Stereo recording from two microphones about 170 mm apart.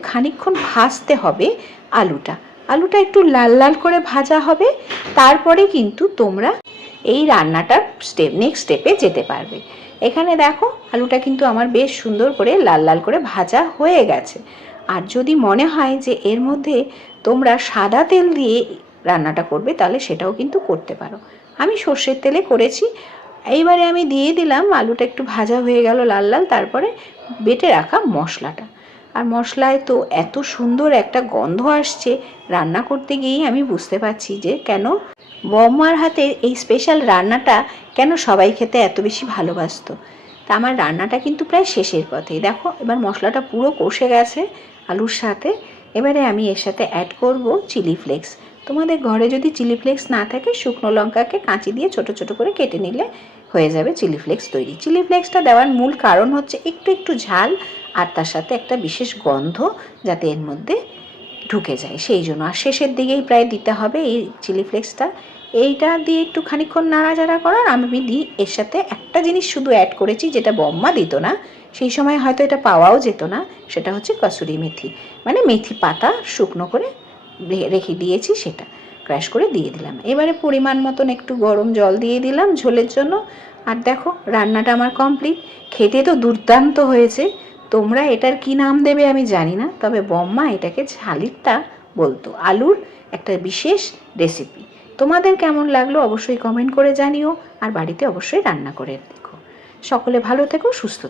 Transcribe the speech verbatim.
খানিকক্ষণ ভাজতে হবে আলুটা। আলুটা একটু লাল লাল করে ভাজা হবে, তারপরে কিন্তু তোমরা এই রান্নাটার স্টেপ নেক্সট স্টেপে যেতে পারবে। এখানে দেখো আলুটা কিন্তু আমার বেশ সুন্দর করে লাল লাল করে ভাজা হয়ে গেছে। আর যদি মনে হয় যে এর মধ্যে তোমরা সাদা তেল দিয়ে রান্নাটা করবে, তাহলে সেটাও কিন্তু করতে পারো। আমি সর্ষের তেলে করেছি। এইবারে আমি দিয়ে দিলাম, আলুটা একটু ভাজা হয়ে গেল লাল লাল, তারপরে বেটে রাখা মশলাটা। আর মশলায় তো এত সুন্দর একটা গন্ধ আসছে, রান্না করতে গিয়েই আমি বুঝতে পারছি যে কেন বৌমার হাতে এই স্পেশাল রান্নাটা কেন সবাই খেতে এত বেশি ভালোবাসতো। তা আমার রান্নাটা কিন্তু প্রায় শেষের পথে। দেখো এবার মশলাটা পুরো কষে গেছে আলুর সাথে। এবারে আমি এর সাথে অ্যাড করব চিলি ফ্লেক্স। তোমাদের ঘরে যদি চিলি ফ্লেক্স না থাকে, শুকনো লঙ্কাকে কাঁচি দিয়ে ছোট ছোট করে কেটে নিলে হয়ে যাবে চিলি ফ্লেক্স তৈরি। চিলি ফ্লেক্সটা দেওয়ার মূল কারণ হচ্ছে একটু একটু ঝাল আর তার সাথে একটা বিশেষ গন্ধ যাতে এর মধ্যে ঢুকে যায়, সেই জন্য। আর শেষের দিকেই প্রায় দিতে হবে এই চিলি ফ্লেক্সটা। এইটা দিয়ে একটু খানিকক্ষণ নাড়াচাড়া করার আমি দিই। এর সাথে একটা জিনিস শুধু অ্যাড করেছি যেটা বম্মা দিত না, সেই সময় হয়তো এটা পাওয়াও যেত না, সেটা হচ্ছে কসুরি মেথি, মানে মেথি পাতা শুকনো করে রেখে দিয়েছি, সেটা ক্র্যাশ করে দিয়ে দিলাম। এবারে পরিমাণ মতন একটু গরম জল দিয়ে দিলাম ঝোলের জন্য। আর দেখো রান্নাটা আমার কমপ্লিট। খেতে তো দুর্দান্ত হয়েছে। তোমরা এটার কি নাম দেবে আমি জানি না, তবে বম্মা এটাকে ঝালিট্টা বলতো, আলুর একটা বিশেষ রেসিপি। তোমাদের কেমন লাগলো অবশ্যই কমেন্ট করে জানিও, আর বাড়িতে অবশ্যই রান্না করে দেখো। সকলে ভালো থেকো, সুস্থ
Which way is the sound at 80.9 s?
5° left (ahead or behind).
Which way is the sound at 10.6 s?
20° left (ahead or behind).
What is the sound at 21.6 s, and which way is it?
A woman's voice, centre (ahead or behind).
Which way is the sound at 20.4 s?
Centre (ahead or behind).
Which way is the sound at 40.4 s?
5° left (ahead or behind).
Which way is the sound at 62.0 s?
5° left (ahead or behind).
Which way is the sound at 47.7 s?
5° left (ahead or behind).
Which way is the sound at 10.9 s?
5° left (ahead or behind).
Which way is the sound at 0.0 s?
5° left (ahead or behind).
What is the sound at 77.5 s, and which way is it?
A woman's voice, 5° left (ahead or behind).